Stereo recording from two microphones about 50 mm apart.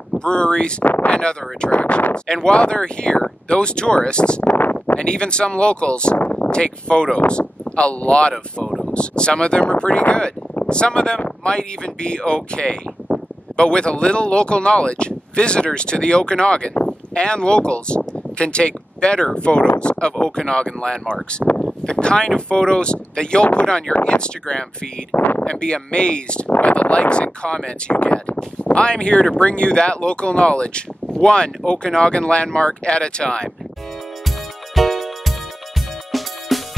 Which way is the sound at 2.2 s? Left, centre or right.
Centre.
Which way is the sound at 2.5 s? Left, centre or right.
Left.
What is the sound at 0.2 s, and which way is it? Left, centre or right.
Speech, centre.